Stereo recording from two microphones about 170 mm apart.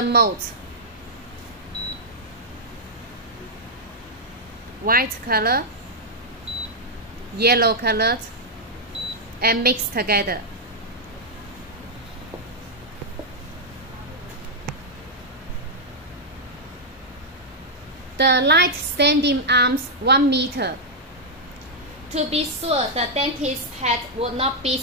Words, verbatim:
mode. White color, yellow color, and mix together. The light standing arms one meter. To be sure the dentist's head will not be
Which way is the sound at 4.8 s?
60° right (ahead or behind).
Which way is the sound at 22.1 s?
35° right (ahead or behind).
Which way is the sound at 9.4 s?
65° right (ahead or behind).